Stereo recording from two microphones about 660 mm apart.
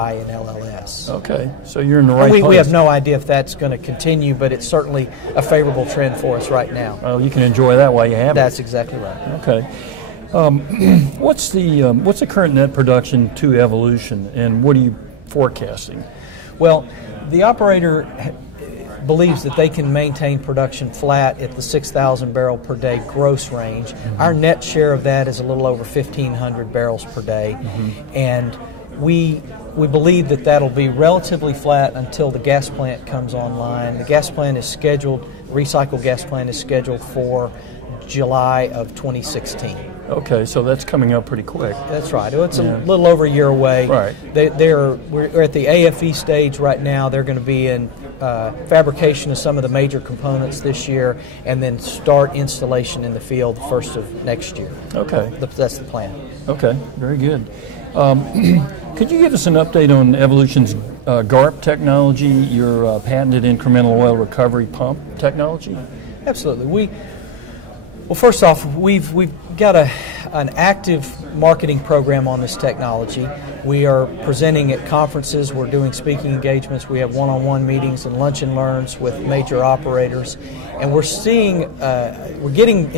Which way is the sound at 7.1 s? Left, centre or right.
Right.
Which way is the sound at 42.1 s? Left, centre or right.
Left.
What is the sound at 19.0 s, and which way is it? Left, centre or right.
Speech, left.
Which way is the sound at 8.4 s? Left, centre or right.
Left.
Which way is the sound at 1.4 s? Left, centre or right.
Right.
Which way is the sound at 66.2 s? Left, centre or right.
Left.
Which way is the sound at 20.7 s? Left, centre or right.
Left.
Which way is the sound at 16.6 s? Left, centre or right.
Left.